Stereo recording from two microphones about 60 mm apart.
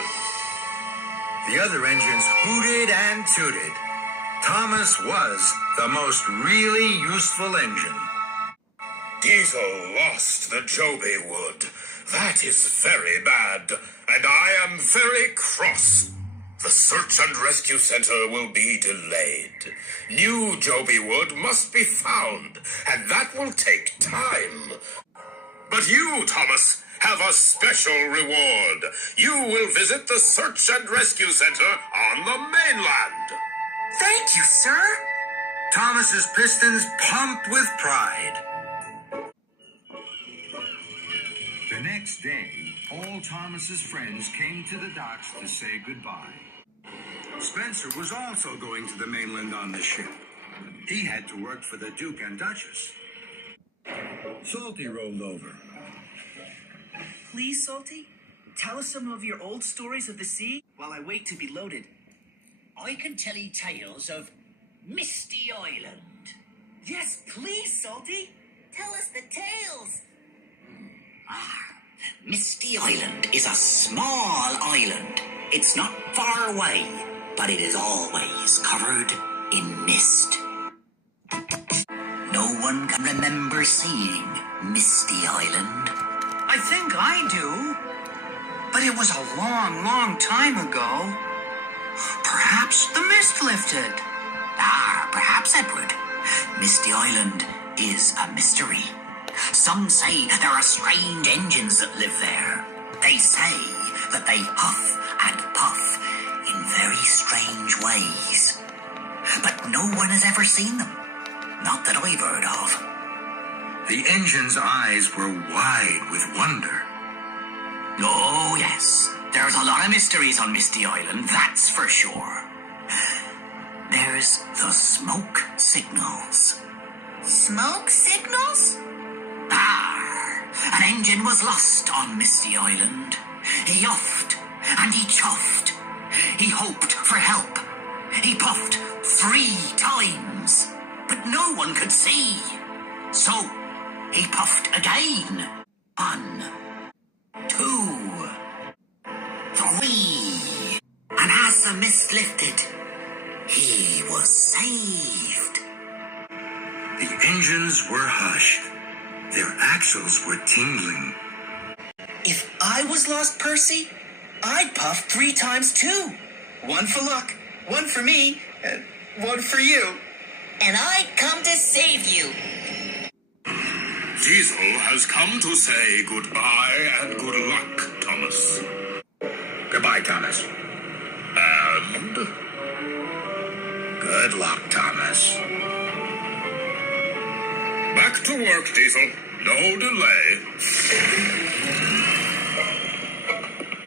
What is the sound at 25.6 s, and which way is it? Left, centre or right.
A man's voice, right.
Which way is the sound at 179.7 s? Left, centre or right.
Right.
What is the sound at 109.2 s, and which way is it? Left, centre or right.
Speech, right.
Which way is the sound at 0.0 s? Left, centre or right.
Right.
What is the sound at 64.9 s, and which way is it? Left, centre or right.
Music, right.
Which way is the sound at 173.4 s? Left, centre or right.
Right.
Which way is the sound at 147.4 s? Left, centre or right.
Right.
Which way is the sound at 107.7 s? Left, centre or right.
Right.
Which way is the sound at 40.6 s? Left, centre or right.
Right.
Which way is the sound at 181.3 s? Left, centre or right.
Right.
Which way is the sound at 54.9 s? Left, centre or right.
Right.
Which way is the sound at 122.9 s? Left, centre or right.
Right.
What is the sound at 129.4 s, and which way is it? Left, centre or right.
A woman's voice, right.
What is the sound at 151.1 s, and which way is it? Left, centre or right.
Music, right.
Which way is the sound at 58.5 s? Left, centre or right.
Right.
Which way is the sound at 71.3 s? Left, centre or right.
Right.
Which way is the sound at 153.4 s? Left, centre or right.
Right.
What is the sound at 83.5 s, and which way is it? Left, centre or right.
Speech, right.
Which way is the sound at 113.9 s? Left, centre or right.
Right.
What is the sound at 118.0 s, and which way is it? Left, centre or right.
Speech, right.